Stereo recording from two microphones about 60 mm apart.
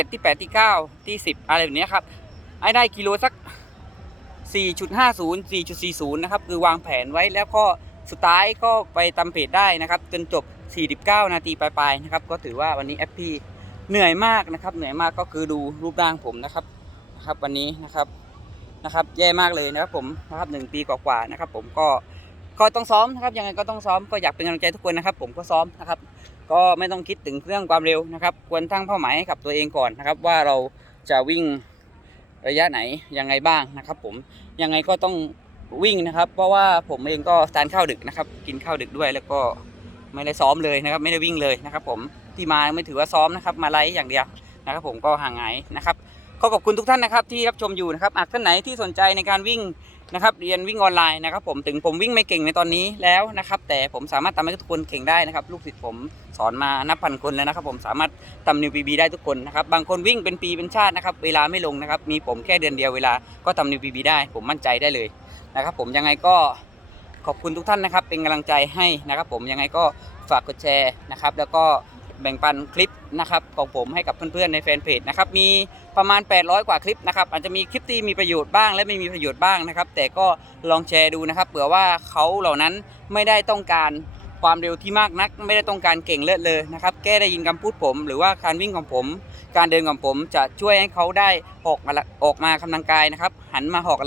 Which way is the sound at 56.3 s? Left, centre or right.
Right.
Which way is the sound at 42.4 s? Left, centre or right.
Right.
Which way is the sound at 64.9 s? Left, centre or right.
Right.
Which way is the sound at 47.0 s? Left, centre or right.
Right.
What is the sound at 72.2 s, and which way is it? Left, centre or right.
Speech, right.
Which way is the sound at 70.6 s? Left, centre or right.
Right.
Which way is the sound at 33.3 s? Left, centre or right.
Right.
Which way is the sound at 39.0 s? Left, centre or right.
Right.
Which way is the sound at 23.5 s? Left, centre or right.
Right.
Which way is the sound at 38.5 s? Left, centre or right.
Right.